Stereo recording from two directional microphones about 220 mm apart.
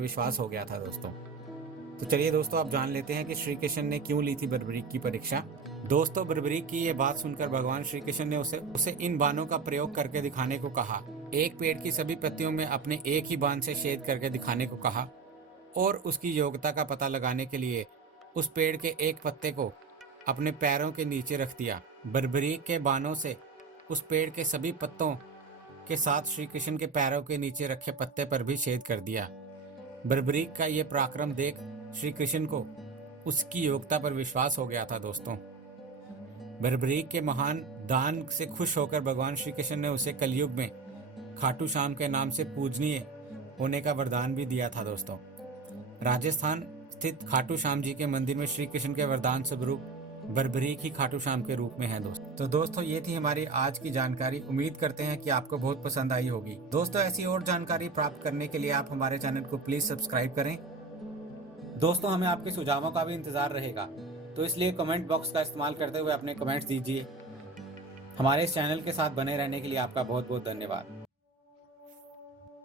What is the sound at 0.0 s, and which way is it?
Speech, 40° right (ahead or behind).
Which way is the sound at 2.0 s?
40° right (ahead or behind).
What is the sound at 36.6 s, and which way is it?
Speech, 35° right (ahead or behind).